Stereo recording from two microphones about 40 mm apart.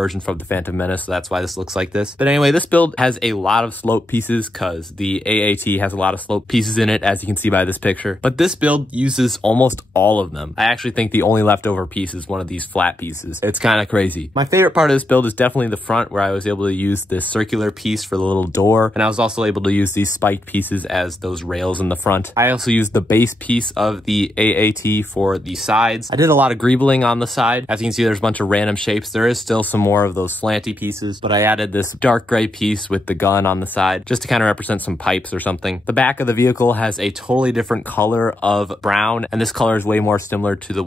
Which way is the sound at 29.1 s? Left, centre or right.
Centre.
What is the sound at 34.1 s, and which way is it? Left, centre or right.
Speech, left.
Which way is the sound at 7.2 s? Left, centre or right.
Left.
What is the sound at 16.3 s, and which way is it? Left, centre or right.
Speech, left.